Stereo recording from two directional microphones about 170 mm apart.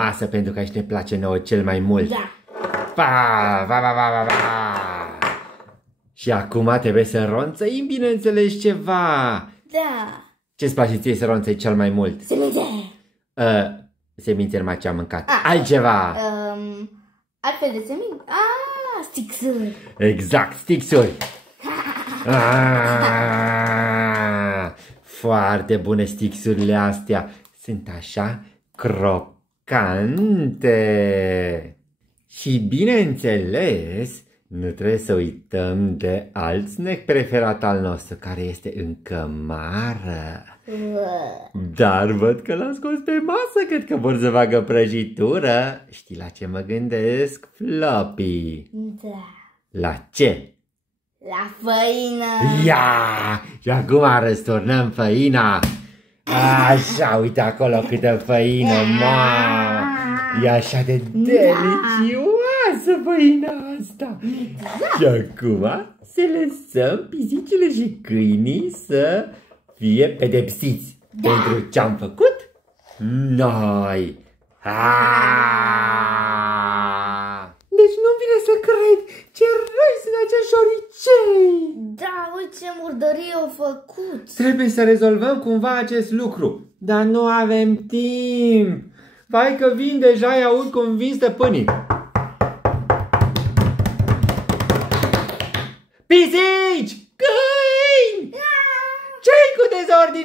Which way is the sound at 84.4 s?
Centre (ahead or behind).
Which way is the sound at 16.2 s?
20° right (ahead or behind).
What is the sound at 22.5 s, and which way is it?
Speech, 10° left (ahead or behind).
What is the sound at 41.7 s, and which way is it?
Speech, 10° left (ahead or behind).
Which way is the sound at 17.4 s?
20° right (ahead or behind).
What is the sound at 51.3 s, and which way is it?
A child's voice, 30° right (ahead or behind).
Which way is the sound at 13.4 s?
5° left (ahead or behind).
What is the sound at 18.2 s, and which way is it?
Wail, 30° right (ahead or behind).